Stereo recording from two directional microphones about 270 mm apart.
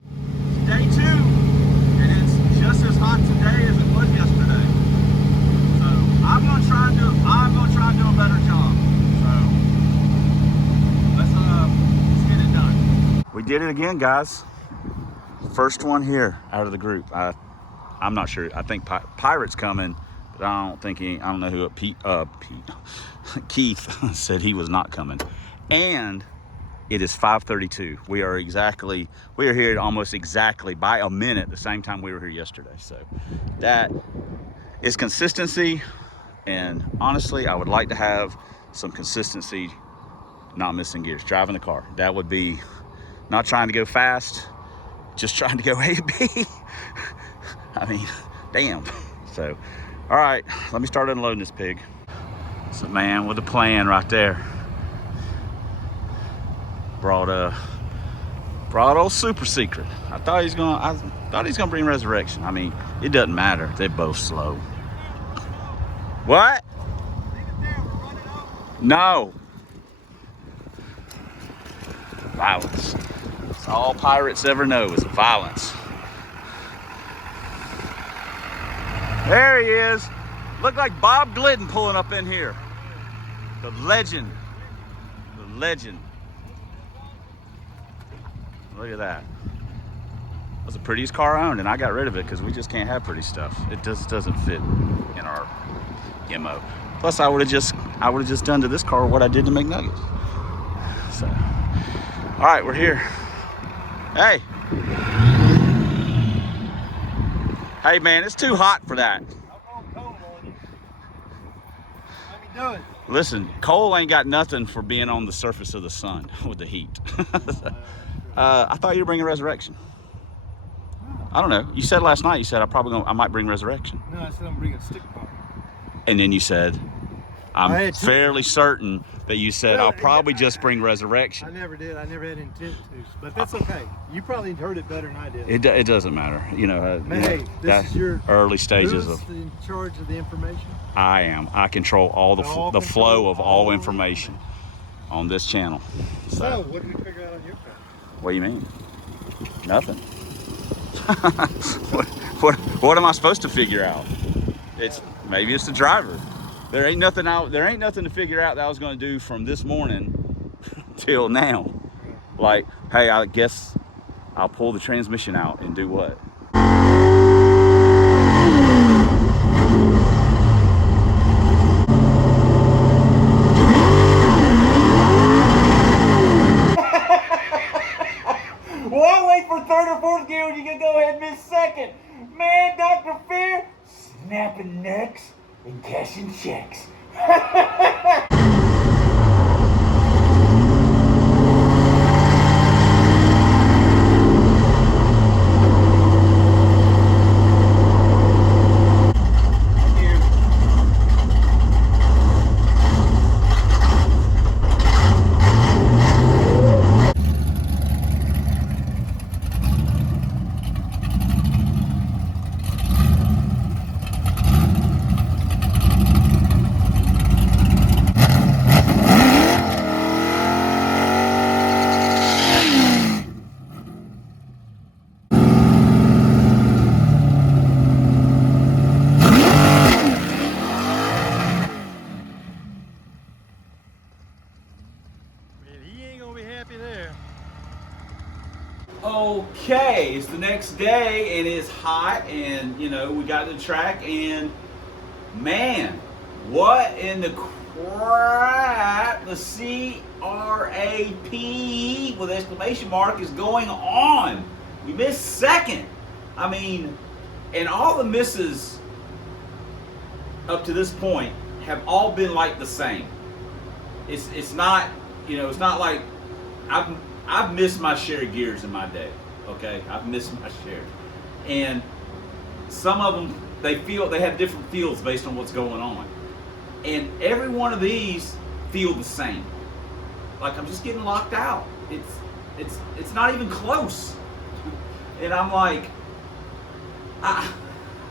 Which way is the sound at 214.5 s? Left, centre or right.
Centre.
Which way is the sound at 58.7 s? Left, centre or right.
Centre.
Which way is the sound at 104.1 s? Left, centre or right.
Centre.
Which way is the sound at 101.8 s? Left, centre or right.
Centre.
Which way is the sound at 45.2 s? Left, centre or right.
Centre.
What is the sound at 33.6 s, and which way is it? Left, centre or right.
Speech, left.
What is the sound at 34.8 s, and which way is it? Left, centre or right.
Speech, centre.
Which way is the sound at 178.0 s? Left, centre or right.
Centre.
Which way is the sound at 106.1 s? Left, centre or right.
Centre.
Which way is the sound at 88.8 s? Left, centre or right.
Centre.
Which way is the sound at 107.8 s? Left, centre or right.
Centre.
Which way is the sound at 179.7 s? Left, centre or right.
Centre.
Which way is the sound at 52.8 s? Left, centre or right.
Centre.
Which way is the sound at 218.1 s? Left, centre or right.
Centre.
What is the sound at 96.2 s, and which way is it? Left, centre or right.
Speech, centre.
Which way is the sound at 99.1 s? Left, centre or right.
Left.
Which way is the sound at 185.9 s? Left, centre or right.
Centre.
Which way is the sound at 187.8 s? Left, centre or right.
Centre.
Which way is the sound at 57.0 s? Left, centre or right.
Centre.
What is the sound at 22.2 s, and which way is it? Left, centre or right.
Speech, centre.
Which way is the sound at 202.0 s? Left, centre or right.
Centre.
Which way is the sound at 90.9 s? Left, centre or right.
Centre.